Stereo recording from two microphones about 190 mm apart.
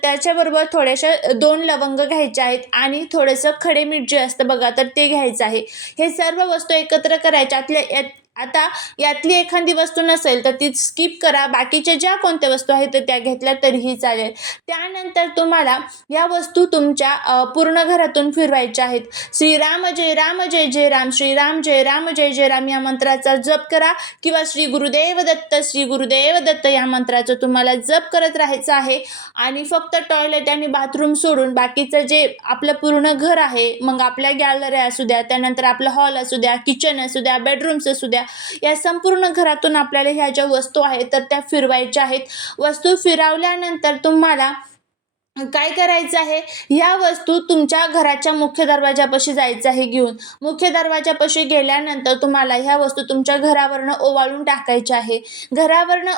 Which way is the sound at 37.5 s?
25° left (ahead or behind).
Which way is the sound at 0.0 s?
15° left (ahead or behind).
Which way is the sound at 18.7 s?
20° left (ahead or behind).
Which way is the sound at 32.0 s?
20° left (ahead or behind).